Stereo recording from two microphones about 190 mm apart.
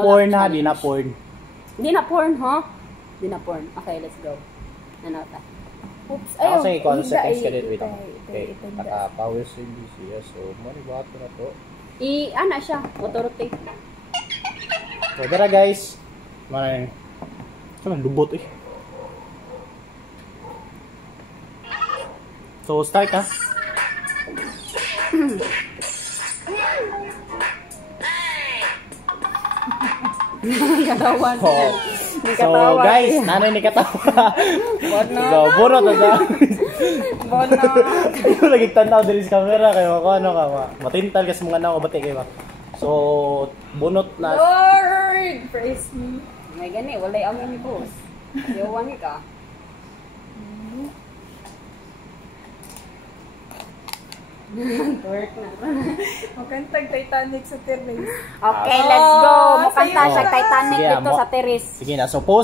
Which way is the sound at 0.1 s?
15° right (ahead or behind).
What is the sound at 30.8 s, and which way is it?
Speech, centre (ahead or behind).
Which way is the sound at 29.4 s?
35° right (ahead or behind).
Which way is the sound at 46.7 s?
5° left (ahead or behind).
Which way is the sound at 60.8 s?
15° right (ahead or behind).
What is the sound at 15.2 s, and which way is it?
Speech, 15° right (ahead or behind).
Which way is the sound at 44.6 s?
25° left (ahead or behind).